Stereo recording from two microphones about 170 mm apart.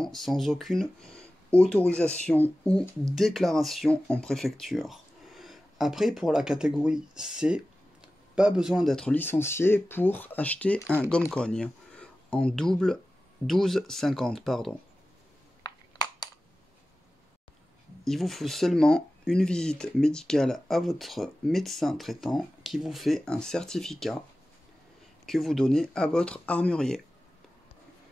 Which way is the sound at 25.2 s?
Centre (ahead or behind).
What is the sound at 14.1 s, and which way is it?
Speech, centre (ahead or behind).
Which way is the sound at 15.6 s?
25° left (ahead or behind).